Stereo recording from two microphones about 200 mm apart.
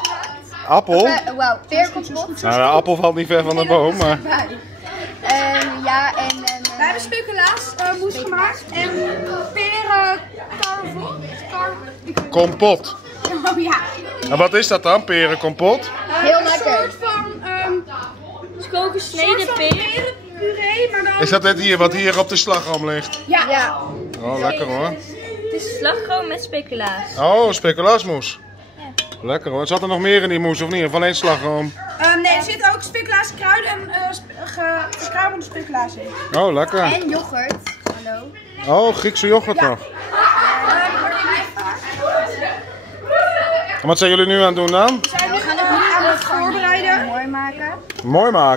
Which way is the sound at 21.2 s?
5° left (ahead or behind).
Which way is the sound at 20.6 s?
55° right (ahead or behind).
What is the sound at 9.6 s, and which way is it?
Speech, 10° right (ahead or behind).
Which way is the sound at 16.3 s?
20° left (ahead or behind).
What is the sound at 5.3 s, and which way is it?
A man's voice, centre (ahead or behind).